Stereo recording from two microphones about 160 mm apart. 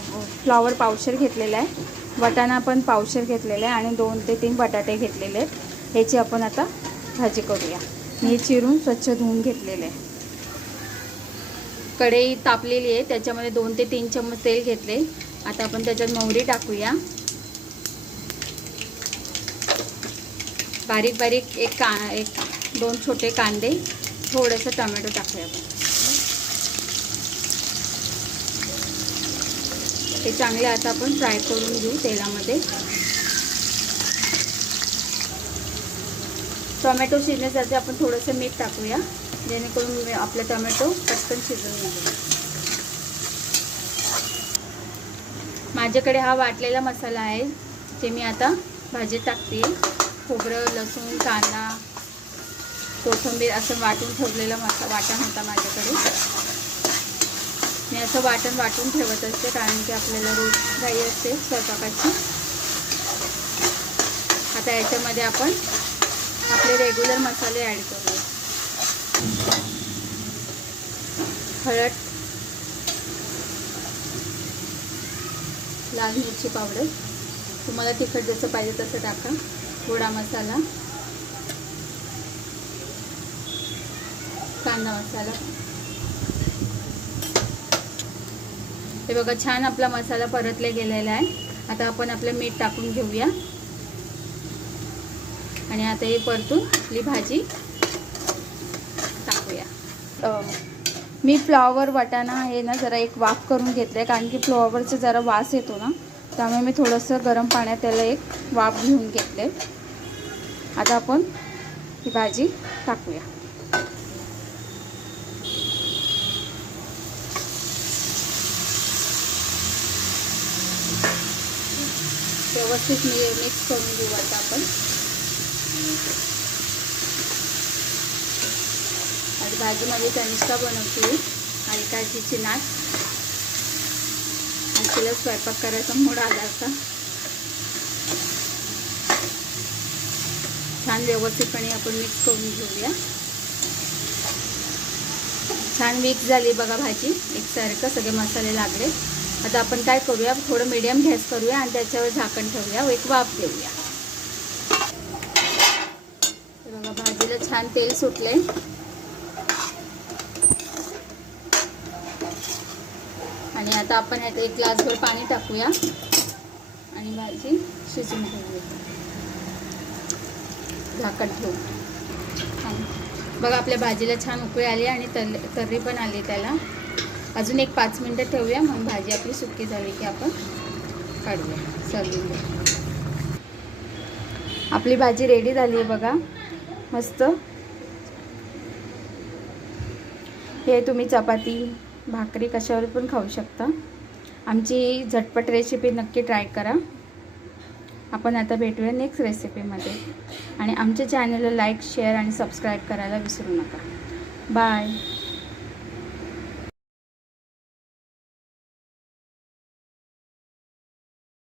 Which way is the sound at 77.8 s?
25° left (ahead or behind).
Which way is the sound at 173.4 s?
Centre (ahead or behind).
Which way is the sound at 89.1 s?
5° left (ahead or behind).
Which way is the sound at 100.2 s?
Centre (ahead or behind).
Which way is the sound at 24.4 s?
5° left (ahead or behind).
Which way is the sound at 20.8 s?
5° left (ahead or behind).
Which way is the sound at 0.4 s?
Centre (ahead or behind).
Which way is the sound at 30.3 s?
5° left (ahead or behind).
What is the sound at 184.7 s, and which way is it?
A woman's voice, 5° left (ahead or behind).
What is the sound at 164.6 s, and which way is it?
Speech, 30° left (ahead or behind).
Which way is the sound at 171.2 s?
20° left (ahead or behind).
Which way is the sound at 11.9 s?
5° left (ahead or behind).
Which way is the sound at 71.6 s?
15° left (ahead or behind).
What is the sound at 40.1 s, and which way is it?
A woman's voice, 15° left (ahead or behind).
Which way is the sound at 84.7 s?
30° left (ahead or behind).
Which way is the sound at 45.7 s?
5° left (ahead or behind).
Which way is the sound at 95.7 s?
5° left (ahead or behind).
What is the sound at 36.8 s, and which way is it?
A woman's voice, 10° left (ahead or behind).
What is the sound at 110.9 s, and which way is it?
A woman's voice, 10° left (ahead or behind).